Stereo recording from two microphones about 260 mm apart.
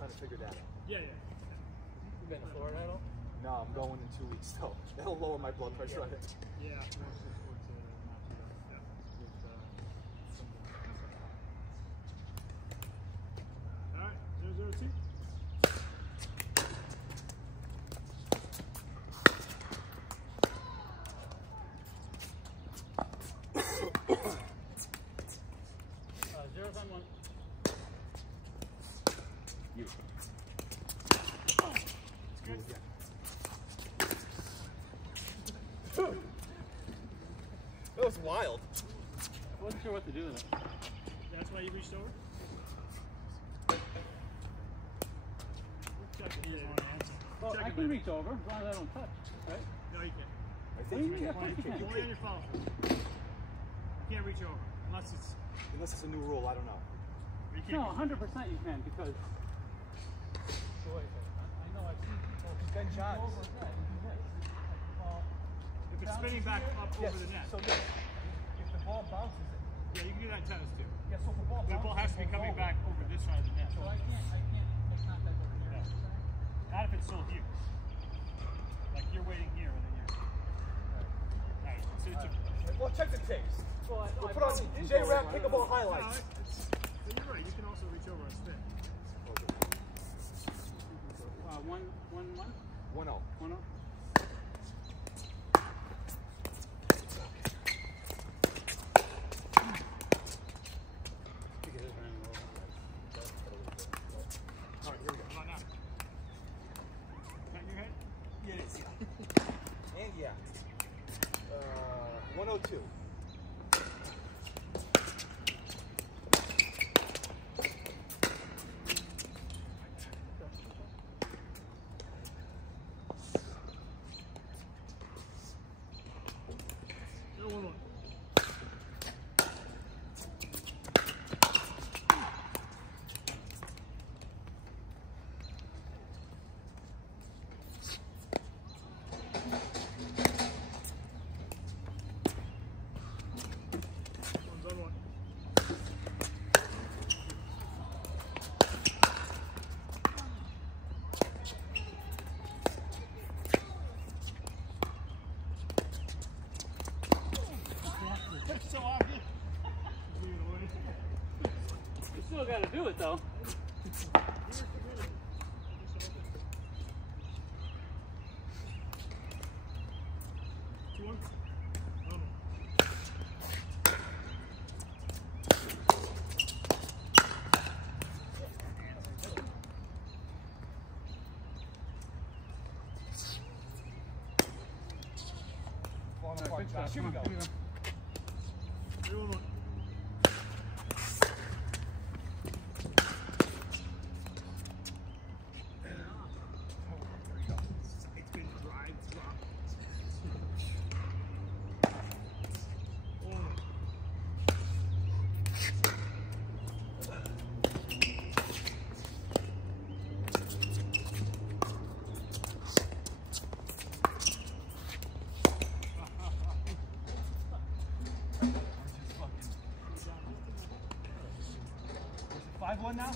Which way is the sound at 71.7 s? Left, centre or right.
Centre.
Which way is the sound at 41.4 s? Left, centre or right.
Right.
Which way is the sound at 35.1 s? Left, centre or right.
Centre.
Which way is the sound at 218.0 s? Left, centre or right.
Left.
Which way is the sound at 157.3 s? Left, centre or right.
Centre.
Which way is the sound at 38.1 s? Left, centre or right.
Centre.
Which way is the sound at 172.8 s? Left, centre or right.
Centre.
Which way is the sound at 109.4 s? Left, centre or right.
Centre.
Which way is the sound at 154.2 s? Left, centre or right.
Centre.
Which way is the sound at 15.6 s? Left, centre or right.
Right.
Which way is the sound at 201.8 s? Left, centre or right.
Centre.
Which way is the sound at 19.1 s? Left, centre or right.
Centre.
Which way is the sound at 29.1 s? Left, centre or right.
Centre.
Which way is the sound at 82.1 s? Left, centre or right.
Centre.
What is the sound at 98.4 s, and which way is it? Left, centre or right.
Walk, centre.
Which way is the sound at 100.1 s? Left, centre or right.
Centre.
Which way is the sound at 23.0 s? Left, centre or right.
Centre.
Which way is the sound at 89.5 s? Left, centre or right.
Centre.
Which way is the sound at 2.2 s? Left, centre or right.
Centre.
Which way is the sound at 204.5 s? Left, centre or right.
Right.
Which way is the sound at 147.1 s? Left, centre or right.
Centre.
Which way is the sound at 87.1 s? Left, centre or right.
Centre.